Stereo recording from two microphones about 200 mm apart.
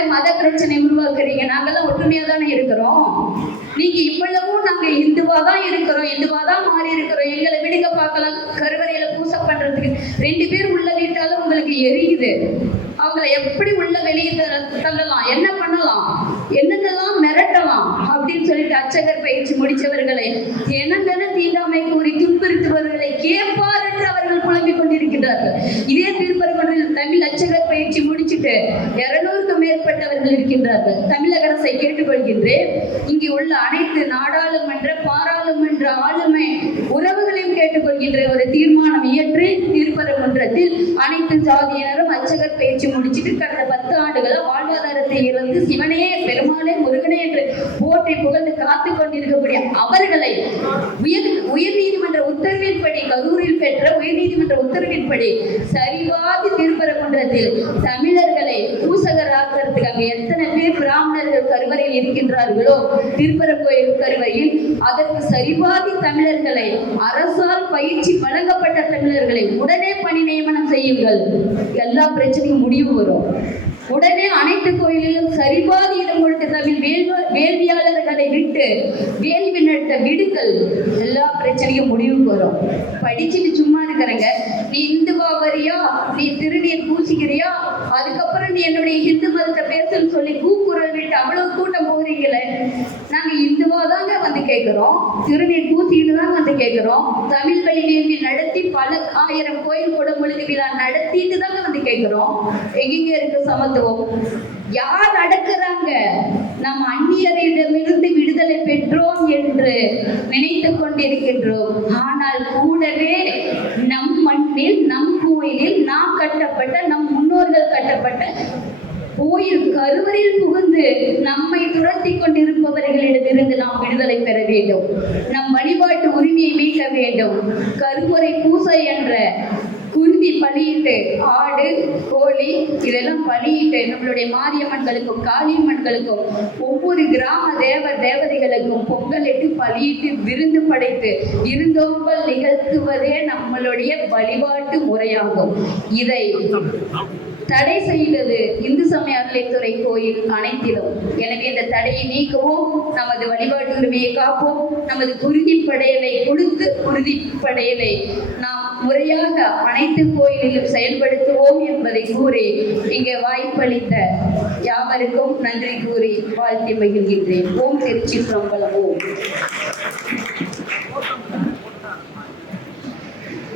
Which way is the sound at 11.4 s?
50° left (ahead or behind).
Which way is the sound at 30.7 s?
50° left (ahead or behind).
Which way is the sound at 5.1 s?
50° left (ahead or behind).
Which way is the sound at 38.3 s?
50° left (ahead or behind).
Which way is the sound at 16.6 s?
50° left (ahead or behind).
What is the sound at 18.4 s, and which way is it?
A woman's voice, 50° left (ahead or behind).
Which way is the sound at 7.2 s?
50° left (ahead or behind).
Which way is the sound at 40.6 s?
50° left (ahead or behind).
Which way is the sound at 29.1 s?
50° left (ahead or behind).